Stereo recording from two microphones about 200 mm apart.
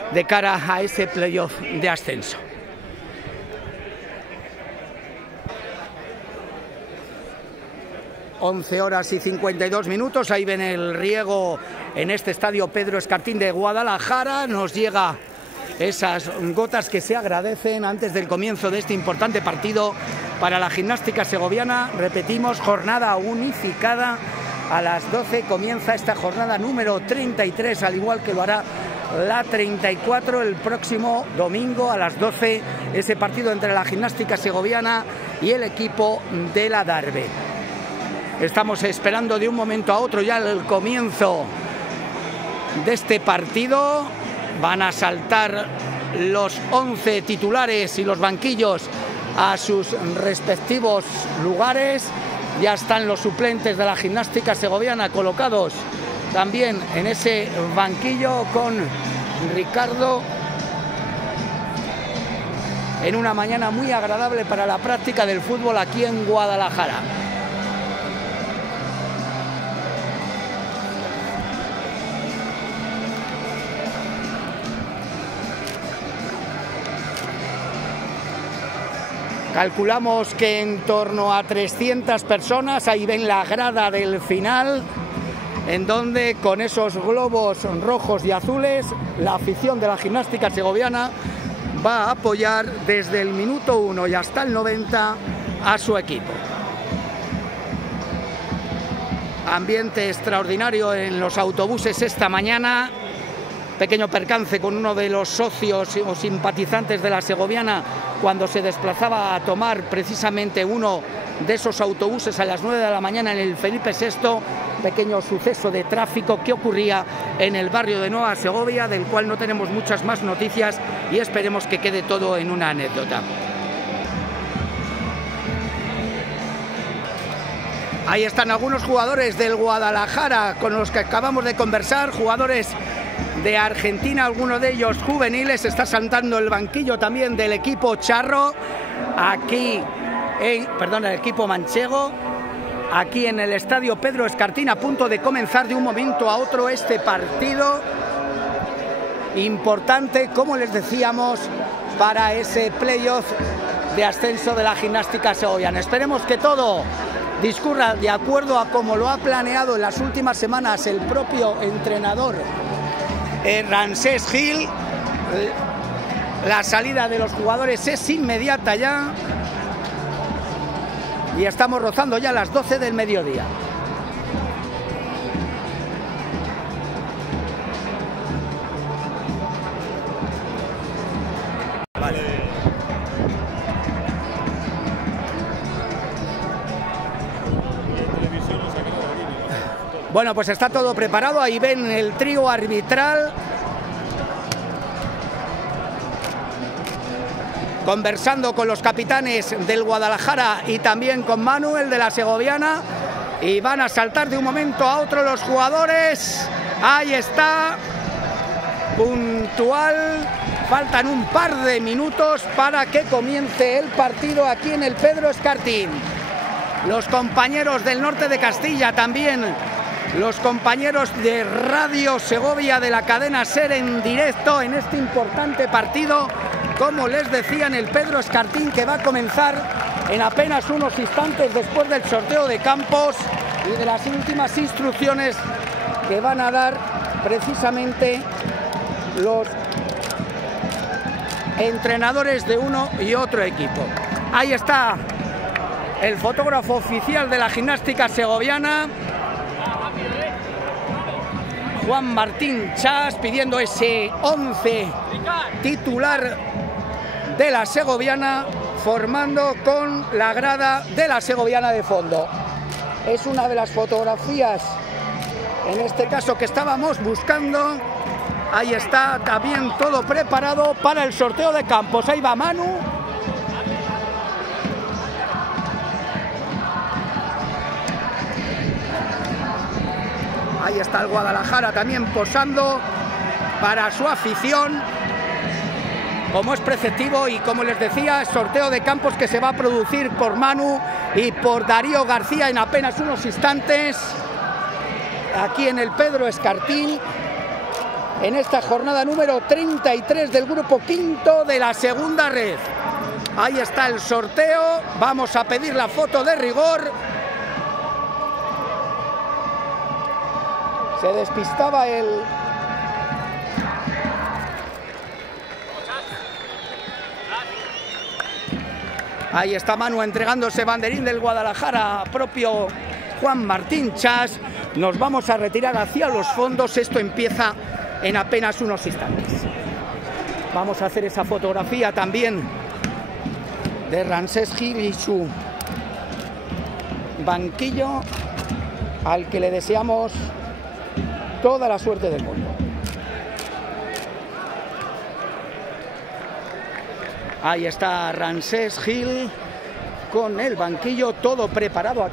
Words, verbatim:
de cara a ese playoff de ascenso. once horas y cincuenta y dos minutos, ahí ven el riego en este estadio Pedro Escartín de Guadalajara. Nos llega esas gotas que se agradecen antes del comienzo de este importante partido para la gimnástica segoviana. Repetimos, jornada unificada. A las doce comienza esta jornada número treinta y tres, al igual que lo hará la treinta y cuatro el próximo domingo a las doce, ese partido entre la gimnástica segoviana y el equipo de la Darbe. Estamos esperando de un momento a otro ya el comienzo de este partido. Van a saltar los once titulares y los banquillos a sus respectivos lugares. Ya están los suplentes de la gimnástica segoviana colocados también en ese banquillo, con Ricardo en una mañana muy agradable para la práctica del fútbol aquí en Guadalajara. Calculamos que en torno a trescientas personas, ahí ven la grada del final, en donde con esos globos rojos y azules la afición de la gimnástica segoviana va a apoyar desde el minuto uno y hasta el noventa a su equipo. Ambiente extraordinario en los autobuses esta mañana. Pequeño percance con uno de los socios o simpatizantes de la segoviana cuando se desplazaba a tomar precisamente uno de esos autobuses a las nueve de la mañana en el Felipe sexto. Pequeño suceso de tráfico que ocurría en el barrio de Nueva Segovia, del cual no tenemos muchas más noticias y esperemos que quede todo en una anécdota. Ahí están algunos jugadores del Guadalajara con los que acabamos de conversar, jugadores de Argentina, alguno de ellos juveniles. Está saltando el banquillo también del equipo charro, aquí en, perdón, el equipo manchego, aquí en el estadio Pedro Escartín, a punto de comenzar de un momento a otro este partido importante, como les decíamos, para ese playoff de ascenso de la gimnástica segoviana. Esperemos que todo discurra de acuerdo a como lo ha planeado en las últimas semanas el propio entrenador Eh, Ramsés Gil. La salida de los jugadores es inmediata ya y estamos rozando ya las doce del mediodía. Vale. Bueno, pues está todo preparado, ahí ven el trío arbitral conversando con los capitanes del Guadalajara y también con Manuel de la Segoviana, y van a saltar de un momento a otro los jugadores. Ahí está, puntual, faltan un par de minutos para que comience el partido aquí en el Pedro Escartín. Los compañeros del norte de Castilla, también los compañeros de Radio Segovia de la cadena SER en directo en este importante partido, como les decía, en el Pedro Escartín, que va a comenzar en apenas unos instantes después del sorteo de campos y de las últimas instrucciones que van a dar precisamente los entrenadores de uno y otro equipo. Ahí está el fotógrafo oficial de la gimnástica segoviana, Juan Martín Chas, pidiendo ese once titular de la segoviana, formando con la grada de la segoviana de fondo. Es una de las fotografías, en este caso, que estábamos buscando. Ahí está también todo preparado para el sorteo de campos. Ahí va Manu. Ahí está el Guadalajara también posando para su afición, como es preceptivo, y como les decía, sorteo de campos que se va a producir por Manu y por Darío García en apenas unos instantes aquí en el Pedro Escartín, en esta jornada número treinta y tres del grupo quinto de la segunda red. Ahí está el sorteo, vamos a pedir la foto de rigor. Se despistaba el... Ahí está Manu entregándose banderín del Guadalajara, propio Juan Martín Chas. Nos vamos a retirar hacia los fondos, esto empieza en apenas unos instantes. Vamos a hacer esa fotografía también de Ramsés Gil y su banquillo, al que le deseamos toda la suerte del mundo. Ahí está Ramsés Gil con el banquillo, todo preparado aquí.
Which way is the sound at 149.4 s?
10° right (ahead or behind).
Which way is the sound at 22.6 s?
5° left (ahead or behind).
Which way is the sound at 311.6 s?
5° right (ahead or behind).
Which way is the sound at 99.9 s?
5° left (ahead or behind).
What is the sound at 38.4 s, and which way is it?
Speech, 5° left (ahead or behind).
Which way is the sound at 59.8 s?
5° left (ahead or behind).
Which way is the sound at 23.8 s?
10° left (ahead or behind).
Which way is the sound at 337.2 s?
Centre (ahead or behind).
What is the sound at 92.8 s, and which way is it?
Speech, 10° left (ahead or behind).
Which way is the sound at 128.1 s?
Centre (ahead or behind).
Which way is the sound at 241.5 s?
5° right (ahead or behind).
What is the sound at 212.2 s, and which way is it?
Speech, 5° left (ahead or behind).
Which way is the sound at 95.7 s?
5° left (ahead or behind).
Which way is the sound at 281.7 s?
10° left (ahead or behind).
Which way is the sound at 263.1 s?
5° right (ahead or behind).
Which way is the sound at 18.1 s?
5° right (ahead or behind).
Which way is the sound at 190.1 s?
10° right (ahead or behind).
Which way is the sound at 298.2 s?
Centre (ahead or behind).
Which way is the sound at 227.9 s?
15° right (ahead or behind).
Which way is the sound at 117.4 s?
Centre (ahead or behind).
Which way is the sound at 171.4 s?
10° right (ahead or behind).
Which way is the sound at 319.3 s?
Centre (ahead or behind).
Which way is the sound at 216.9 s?
5° left (ahead or behind).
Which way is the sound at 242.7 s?
10° left (ahead or behind).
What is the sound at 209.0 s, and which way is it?
Speech, 5° left (ahead or behind).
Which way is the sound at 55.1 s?
5° left (ahead or behind).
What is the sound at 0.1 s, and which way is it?
Speech, centre (ahead or behind).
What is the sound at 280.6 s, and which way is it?
Speech, 15° left (ahead or behind).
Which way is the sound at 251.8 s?
Centre (ahead or behind).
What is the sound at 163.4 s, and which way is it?
Speech, 5° right (ahead or behind).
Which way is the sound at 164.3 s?
Centre (ahead or behind).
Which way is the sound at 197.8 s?
Centre (ahead or behind).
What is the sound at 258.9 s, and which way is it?
A man's voice, 5° left (ahead or behind).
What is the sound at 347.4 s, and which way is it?
Speech, 5° left (ahead or behind).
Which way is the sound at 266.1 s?
Centre (ahead or behind).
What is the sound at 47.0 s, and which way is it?
Speech, centre (ahead or behind).